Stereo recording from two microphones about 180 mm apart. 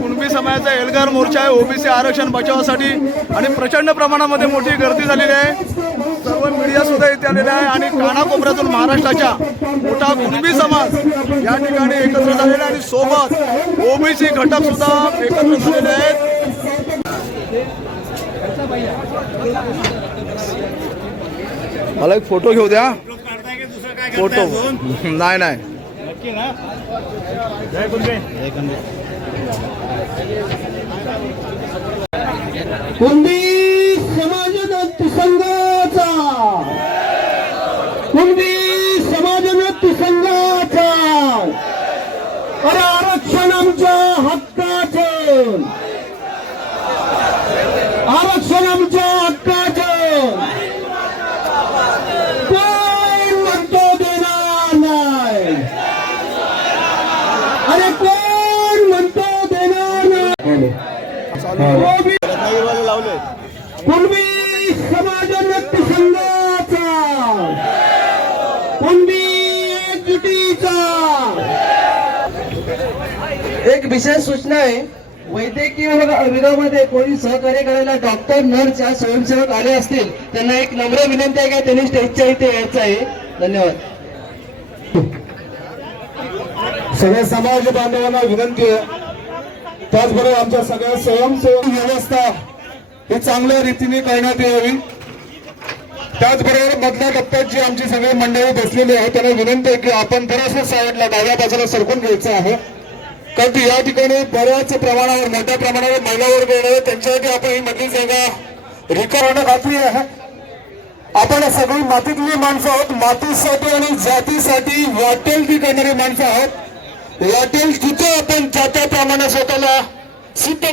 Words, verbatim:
कुणबी समाजाचा एल्गार मोर्चा आहे ओबीसी आरक्षण बचावासाठी आणि प्रचंड प्रमाणामध्ये मोठी गर्दी झालेली आहे। सर्व मीडिया सुद्धा इथे आलेला आहे आणि कानाकोपऱ्यातून महाराष्ट्राच्या मोठा कुणबी समाज या ठिकाणी एकत्र झालेला आहे आणि सोबत ओबीसी घटक सुद्धा एकत्र झालेले आहेत। मला एक फोटो घेऊ द्या। फोटो नाही नाही कुणबी समाज नृत्य संघाचा कुणबी समाज नृत्य संघाचा अरे आरक्षण आमच्या हक्काचे आरक्षण आमच्या हक्काचे कोण म्हणतो देणार नाही अरे कोण म्हणतो देणार नाही। कुणबी समाज नृत्य संघाचा कुणबी एकजुटीचा एक विशेष सूचना आहे। वैद्यकीय विभागामध्ये कोणी सहकार्य करायला डॉक्टर नर्स या स्वयंसेवक आले असतील त्यांना एक नम्र विनंती आहे की त्यांनी स्टेजच्या इथे यायचं आहे। धन्यवाद। सगळ्या समाज बांधवांना विनंती आहे त्याचबरोबर आमच्या सगळ्या स्वयंसेवक व्यवस्था हे चांगल्या रीतीने करण्यात यावी। त्याचबरोबर मधल्या टप्प्यात जी आमची सगळी मंडळी बसलेली आहे त्यांना विनंती आहे की आपण थोडंसं साईडला डाव्या बाजूला सरकून घ्यायचं आहे कारण की या ठिकाणी बऱ्याच प्रमाणावर मोठ्या प्रमाणावर महिला वर्ग येणार त्यांच्यासाठी आपण ही मधली जागा रिकामी खात्री आहे। आपण सगळी मातीतली माणसं आहोत, मातीसाठी आणि जातीसाठी वाटेल ती करणारी माणसं आहोत। वाटेल तिथे आपण त्या त्याप्रमाणे स्वतःला सिद्ध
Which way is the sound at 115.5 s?
60° left (ahead or behind).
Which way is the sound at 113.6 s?
30° left (ahead or behind).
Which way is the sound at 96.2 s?
90° left.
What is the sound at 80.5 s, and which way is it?
Speech, 60° left (ahead or behind).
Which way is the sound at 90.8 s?
20° left (ahead or behind).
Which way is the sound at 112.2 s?
Centre (ahead or behind).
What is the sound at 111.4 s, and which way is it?
Speech, 15° right (ahead or behind).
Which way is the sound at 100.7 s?
65° left (ahead or behind).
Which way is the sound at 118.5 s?
30° left (ahead or behind).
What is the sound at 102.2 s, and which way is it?
A man's voice, 70° left (ahead or behind).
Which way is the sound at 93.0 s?
90° left.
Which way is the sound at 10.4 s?
Centre (ahead or behind).